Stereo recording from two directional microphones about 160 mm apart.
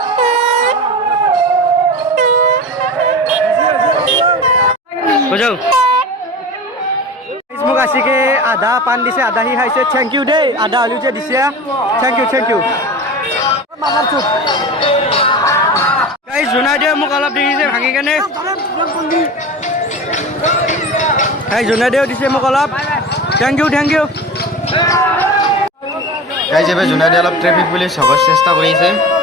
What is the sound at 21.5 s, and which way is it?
A man's voice, centre (ahead or behind).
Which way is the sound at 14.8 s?
35° left (ahead or behind).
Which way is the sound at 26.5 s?
Centre (ahead or behind).